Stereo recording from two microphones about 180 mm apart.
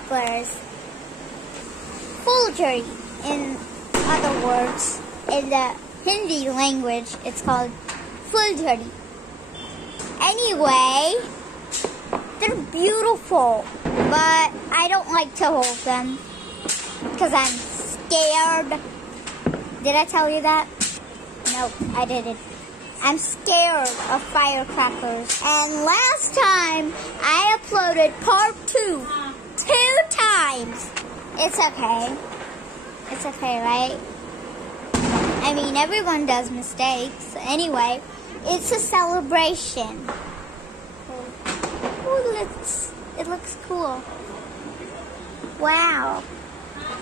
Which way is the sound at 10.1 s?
10° left (ahead or behind).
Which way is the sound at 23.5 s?
15° left (ahead or behind).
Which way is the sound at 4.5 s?
Centre (ahead or behind).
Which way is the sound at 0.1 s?
10° left (ahead or behind).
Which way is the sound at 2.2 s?
Centre (ahead or behind).